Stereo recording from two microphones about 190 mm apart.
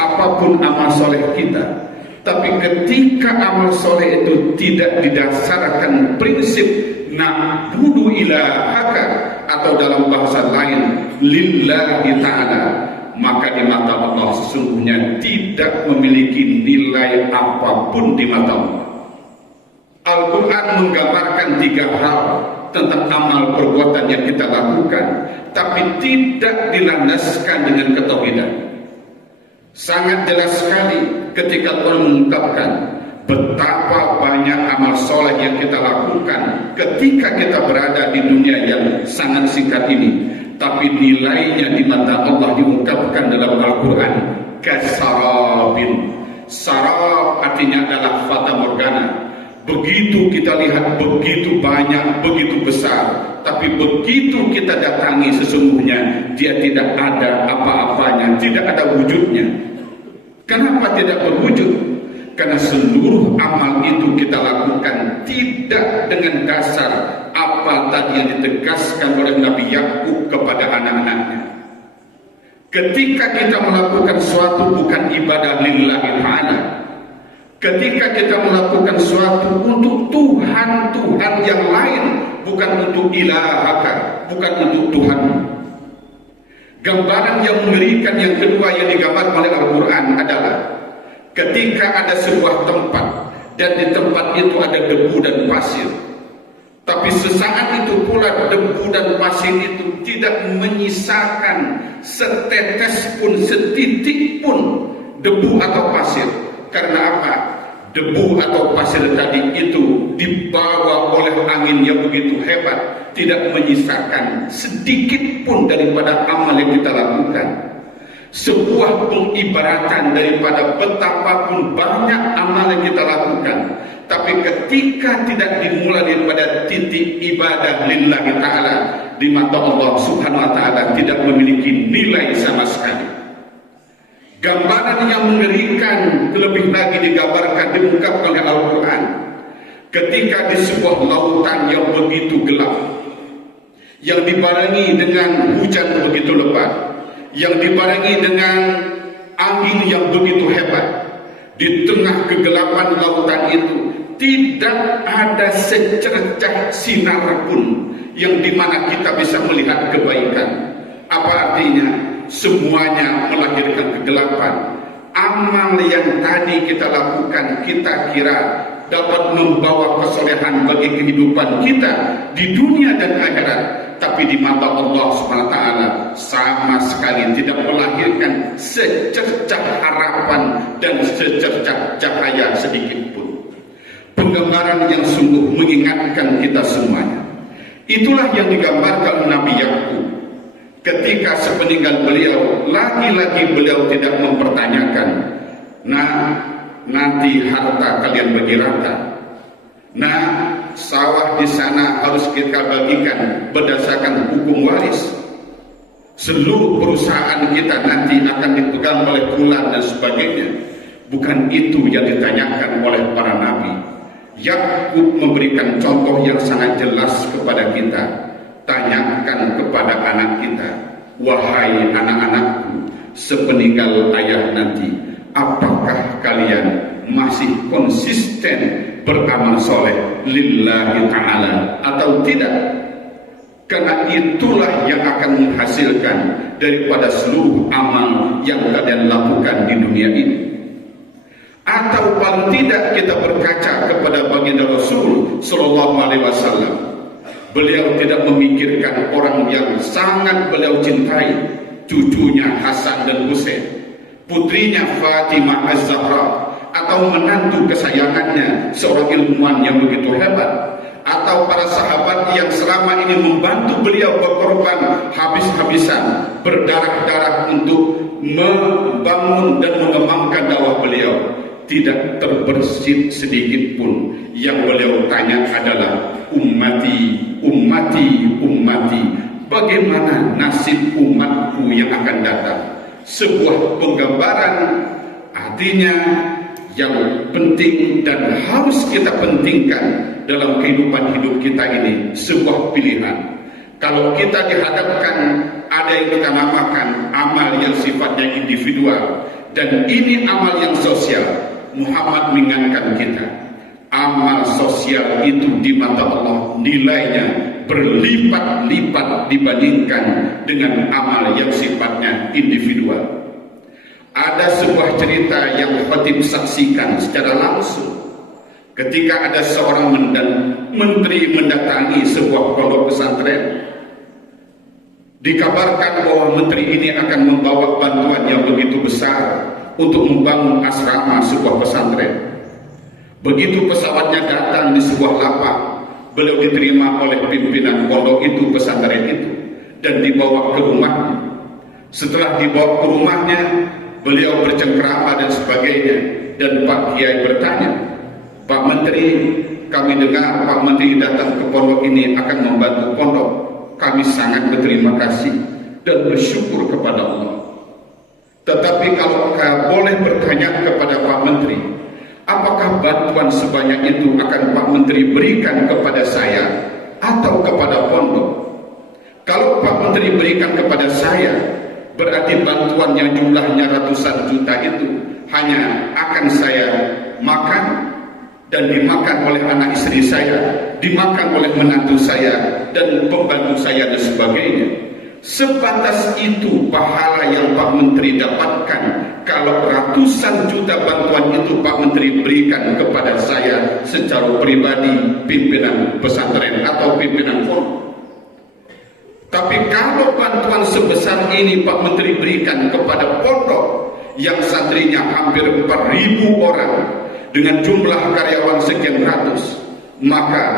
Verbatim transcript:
apapun amal soleh kita, tapi ketika amal soleh itu tidak didasarkan prinsip na'budu ilahaka atau dalam bahasa lain lillahi ta'ala, maka di mata Allah sesungguhnya tidak memiliki nilai apapun di mata Allah. Al-Quran menggambarkan tiga hal tentang amal perbuatan yang kita lakukan, tapi tidak dilandaskan dengan ketauhidan. Sangat jelas sekali ketika Tuhan mengungkapkan betapa banyak amal soleh yang kita lakukan ketika kita berada di dunia yang sangat singkat ini, tapi nilainya di mata Allah diungkapkan dalam Al-Quran kasarabin. Sarab artinya adalah fata morgana. Begitu kita lihat begitu banyak, begitu besar, tapi begitu kita datangi sesungguhnya dia tidak ada apa-apanya, tidak ada wujudnya. Kenapa tidak berwujud? Karena seluruh amal itu kita lakukan tidak dengan dasar apa tadi yang ditegaskan oleh Nabi Yakub kepada anak-anaknya. Ketika kita melakukan suatu bukan ibadah lillahi ta'ala, ketika kita melakukan suatu untuk Tuhan-Tuhan yang lain, bukan untuk ilahaka, bukan untuk Tuhan. Gambaran yang mengerikan yang kedua yang digambarkan oleh Al-Quran adalah ketika ada sebuah tempat dan di tempat itu ada debu dan pasir, tapi sesaat itu pula debu dan pasir itu tidak menyisakan setetes pun, setitik pun debu atau pasir. Karena apa? Debu atau pasir tadi itu dibawa oleh angin yang begitu hebat, tidak menyisakan sedikit pun daripada amal yang kita lakukan. Sebuah pengibaratan daripada betapapun banyak amal yang kita lakukan, tapi ketika tidak dimulai daripada titik ibadah lillahi ta'ala, di mata Allah subhanahu wa ta'ala tidak memiliki nilai sama sekali. Gambaran yang mengerikan lebih lagi digambarkan, diungkapkan oleh Al-Quran ketika di sebuah lautan yang begitu gelap, yang dibarengi dengan hujan begitu lebat, yang dibarengi dengan angin yang begitu hebat. Di tengah kegelapan lautan itu tidak ada secercah sinar pun yang dimana kita bisa melihat kebaikan. Apa artinya? Semuanya melahirkan kegelapan. Amal yang tadi kita lakukan kita kira dapat membawa kesolehan bagi kehidupan kita di dunia dan akhirat, tapi di mata Allah subhanahu wa taala sama sekali tidak melahirkan secercah harapan dan secercah cahaya sedikit pun. Penggambaran yang sungguh mengingatkan kita semuanya. Itulah yang digambarkan Nabi Yakub ketika sepeninggal beliau, lagi-lagi beliau tidak mempertanyakan, nah nanti harta kalian bagi rata, nah sawah di sana harus kita bagikan berdasarkan hukum waris, seluruh perusahaan kita nanti akan dipegang oleh bulan dan sebagainya. Bukan itu yang ditanyakan oleh para nabi. Yakub memberikan contoh yang sangat jelas kepada kita. Tanyakan kepada anak kita, wahai anak-anakku, sepeninggal ayah nanti, apakah kalian masih konsisten beramal soleh lillahi ta'ala atau tidak? Karena itulah yang akan menghasilkan daripada seluruh amal yang kalian lakukan di dunia ini. Atau paling tidak kita berkaca kepada baginda Rasul Sallallahu Alaihi Wasallam. Beliau tidak memikirkan orang yang sangat beliau cintai, cucunya Hasan dan Husain, putrinya Fatimah Az-Zahra, atau menantu kesayangannya seorang ilmuwan yang begitu hebat, atau para sahabat yang selama ini membantu beliau berkorban habis-habisan, berdarah-darah untuk membangun dan mengembangkan dakwah beliau. Tidak terbersit sedikit pun. Yang beliau tanya adalah ummati, ummati, ummati, bagaimana nasib umatku yang akan datang? Sebuah penggambaran, artinya yang penting dan harus kita pentingkan dalam kehidupan hidup kita ini, sebuah pilihan. Kalau kita dihadapkan ada yang kita namakan amal yang sifatnya individual, dan ini amal yang sosial, Muhammad mengingatkan kita, amal sosial itu di mata Allah nilainya berlipat-lipat dibandingkan dengan amal yang sifatnya individual. Ada sebuah cerita yang khatib saksikan secara langsung. Ketika ada seorang menteri mendatangi sebuah pondok pesantren, dikabarkan bahwa menteri ini akan membawa bantuan yang begitu besar untuk membangun asrama sebuah pesantren. Begitu pesawatnya datang di sebuah lapak, beliau diterima oleh pimpinan pondok itu, pesantren itu, dan dibawa ke rumahnya. Setelah dibawa ke rumahnya, beliau bercengkrama dan sebagainya, dan Pak Kiai bertanya, Pak Menteri, kami dengar Pak Menteri datang ke pondok ini akan membantu pondok. Kami sangat berterima kasih dan bersyukur kepada Allah. Tetapi kalau boleh bertanya kepada Pak Menteri, apakah bantuan sebanyak itu akan Pak Menteri berikan kepada saya atau kepada pondok? Kalau Pak Menteri berikan kepada saya, berarti bantuan yang jumlahnya ratusan juta itu hanya akan saya makan dan dimakan oleh anak istri saya, dimakan oleh menantu saya dan pembantu saya dan sebagainya. Sebatas itu pahala yang Pak Menteri dapatkan kalau ratusan juta bantuan itu Pak Menteri berikan kepada saya secara pribadi, pimpinan pesantren atau pimpinan pondok. Tapi kalau bantuan sebesar ini Pak Menteri berikan kepada pondok yang santrinya hampir empat ribu orang dengan jumlah karyawan sekian ratus, maka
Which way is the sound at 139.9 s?
55° left (ahead or behind).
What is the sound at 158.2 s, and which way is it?
A man's voice, 55° left (ahead or behind).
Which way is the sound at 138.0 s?
55° left (ahead or behind).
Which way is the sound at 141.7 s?
55° left (ahead or behind).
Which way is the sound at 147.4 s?
55° left (ahead or behind).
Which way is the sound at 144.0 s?
55° left (ahead or behind).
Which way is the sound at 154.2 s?
55° left (ahead or behind).